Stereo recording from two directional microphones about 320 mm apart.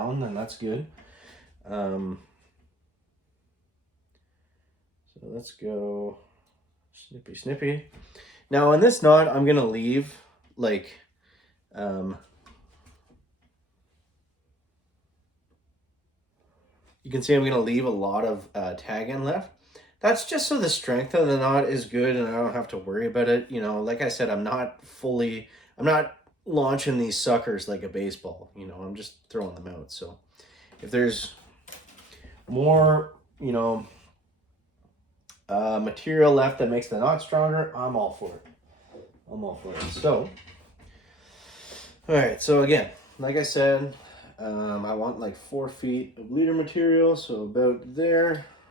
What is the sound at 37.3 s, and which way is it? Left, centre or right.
Speech, centre.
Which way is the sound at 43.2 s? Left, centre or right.
Centre.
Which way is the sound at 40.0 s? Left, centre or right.
Centre.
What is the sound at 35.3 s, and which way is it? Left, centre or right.
Speech, centre.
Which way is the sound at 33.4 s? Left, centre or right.
Centre.